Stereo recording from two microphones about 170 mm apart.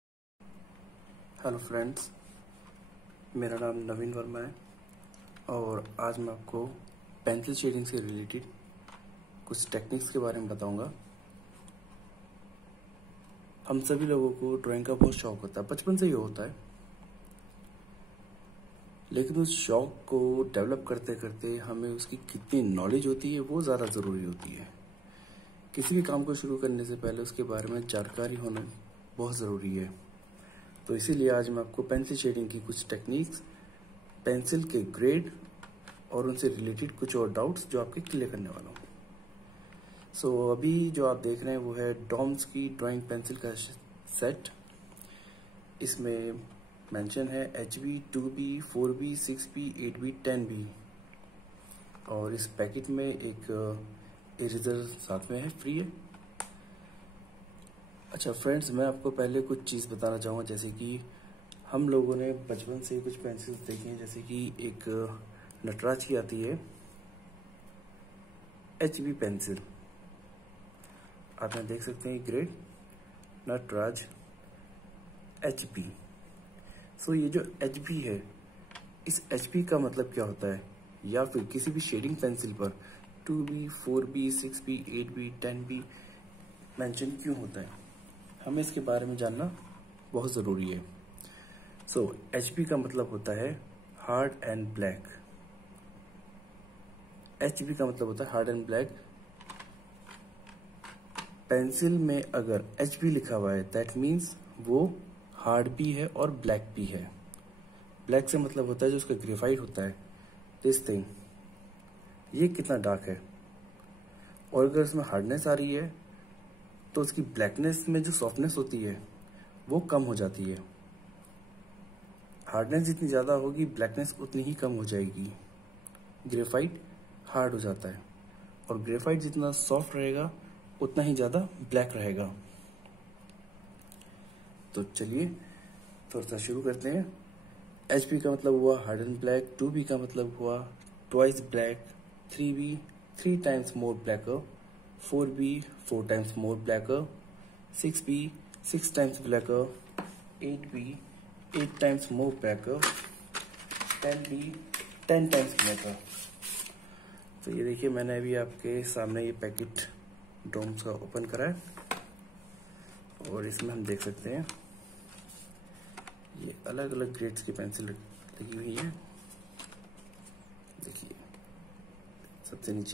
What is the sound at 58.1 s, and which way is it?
Speech, 30° right (ahead or behind).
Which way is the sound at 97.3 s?
15° right (ahead or behind).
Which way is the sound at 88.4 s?
35° right (ahead or behind).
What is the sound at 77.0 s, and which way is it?
Speech, 15° right (ahead or behind).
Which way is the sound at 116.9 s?
20° right (ahead or behind).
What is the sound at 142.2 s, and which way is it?
A man's voice, 35° right (ahead or behind).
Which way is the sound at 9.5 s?
20° right (ahead or behind).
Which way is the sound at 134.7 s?
20° right (ahead or behind).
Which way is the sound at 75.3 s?
15° right (ahead or behind).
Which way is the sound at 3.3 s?
15° right (ahead or behind).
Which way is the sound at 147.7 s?
45° right (ahead or behind).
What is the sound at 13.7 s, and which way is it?
A man's voice, 40° right (ahead or behind).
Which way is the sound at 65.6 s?
15° right (ahead or behind).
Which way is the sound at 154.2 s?
45° right (ahead or behind).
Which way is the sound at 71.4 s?
15° right (ahead or behind).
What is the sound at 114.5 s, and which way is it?
Speech, 20° right (ahead or behind).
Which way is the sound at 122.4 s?
20° right (ahead or behind).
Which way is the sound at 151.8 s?
50° right (ahead or behind).